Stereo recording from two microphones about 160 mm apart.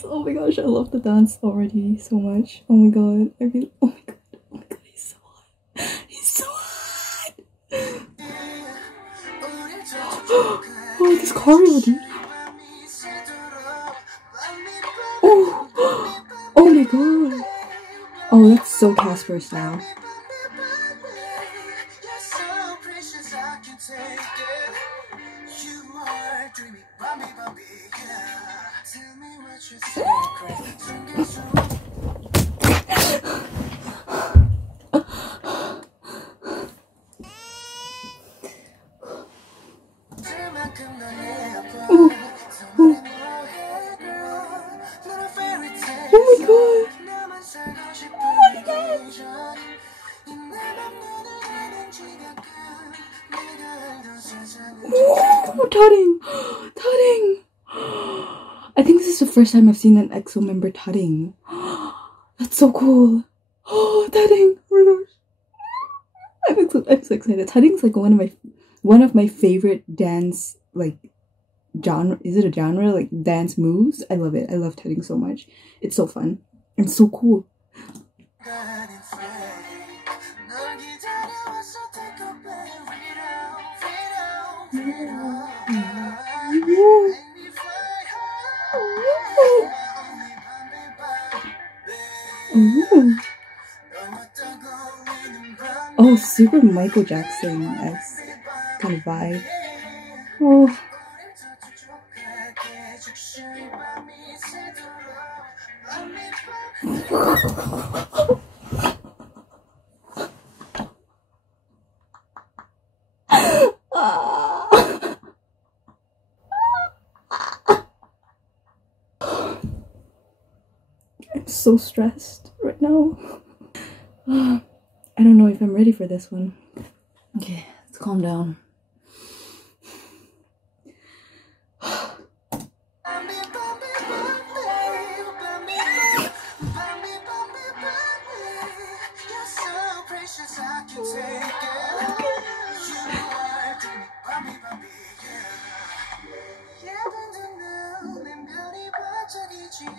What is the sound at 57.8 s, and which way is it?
Gasp, 60° right (ahead or behind).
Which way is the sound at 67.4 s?
35° right (ahead or behind).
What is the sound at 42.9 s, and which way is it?
Music, 60° right (ahead or behind).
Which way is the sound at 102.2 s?
65° right (ahead or behind).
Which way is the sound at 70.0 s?
40° right (ahead or behind).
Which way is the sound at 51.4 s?
65° right (ahead or behind).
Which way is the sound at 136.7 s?
60° right (ahead or behind).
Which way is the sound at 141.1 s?
60° right (ahead or behind).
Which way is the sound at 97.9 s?
65° right (ahead or behind).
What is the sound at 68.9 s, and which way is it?
Speech, centre (ahead or behind).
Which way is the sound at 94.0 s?
65° right (ahead or behind).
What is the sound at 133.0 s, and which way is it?
Music, 65° right (ahead or behind).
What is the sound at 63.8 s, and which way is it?
Gasp, 35° right (ahead or behind).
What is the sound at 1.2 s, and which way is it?
Speech, 25° right (ahead or behind).